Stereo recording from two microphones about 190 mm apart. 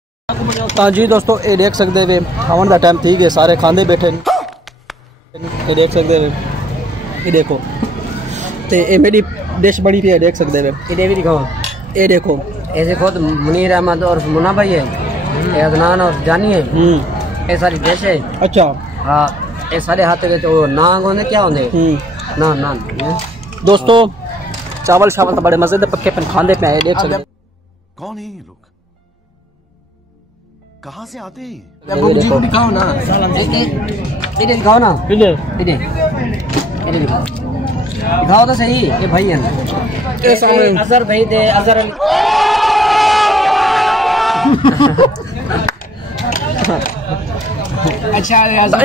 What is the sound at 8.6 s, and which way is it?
Speech, 45° right (ahead or behind).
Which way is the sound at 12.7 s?
10° right (ahead or behind).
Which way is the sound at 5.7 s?
30° right (ahead or behind).